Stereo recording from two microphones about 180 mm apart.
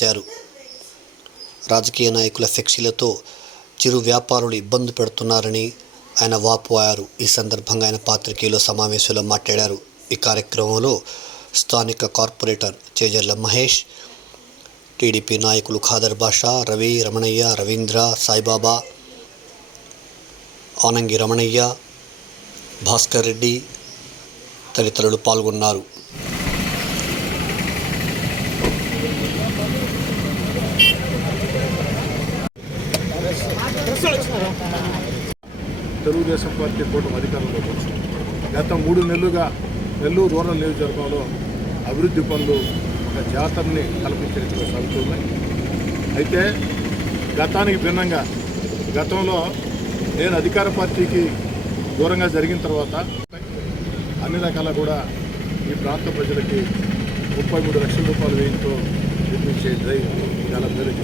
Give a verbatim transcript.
పెట్టారు. రాజకీయ నాయకుల ఫ్లెక్సీలతో చిరు వ్యాపారులు ఇబ్బంది పెడుతున్నారని ఆయన వాపోయారు. ఈ సందర్భంగా ఆయన పాత్రికేయుల సమావేశంలో మాట్లాడారు. ఈ కార్యక్రమంలో స్థానిక కార్పొరేటర్ చేజర్ల మహేష్, టీడీపీ నాయకులు ఖాదర్ బాషా, రవి, రమణయ్య, రవీంద్ర, సాయిబాబా, ఆనంగి రమణయ్య, భాస్కర్ రెడ్డి తదితరులు పాల్గొన్నారు. తెలుగుదేశం పార్టీ కూటమి అధికారంలోకి వచ్చింది. గత మూడు నెలలుగా నెల్లూరు రూరల్ నియోజకవర్గంలో అభివృద్ధి పనులు ఒక జాతరని కల్పించేట్టుగా సాగుతున్నాయి. అయితే గతానికి భిన్నంగా గతంలో నేను అధికార పార్టీకి దూరంగా జరిగిన తర్వాత అన్ని రకాల కూడా ఈ ప్రాంత ప్రజలకి ముప్పై మూడు లక్షల రూపాయల వ్యయంతో నిర్మించే డ్రైవ్ చాలా పేరు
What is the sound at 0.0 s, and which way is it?
Speech, 20° right (ahead or behind).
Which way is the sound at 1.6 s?
20° right (ahead or behind).